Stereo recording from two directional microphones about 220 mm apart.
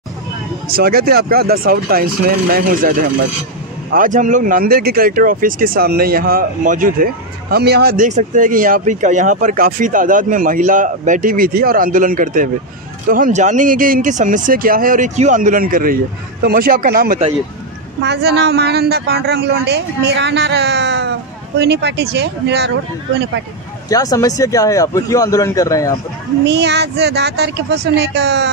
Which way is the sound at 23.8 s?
15° left (ahead or behind).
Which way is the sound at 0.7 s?
45° right (ahead or behind).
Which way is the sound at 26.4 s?
50° right (ahead or behind).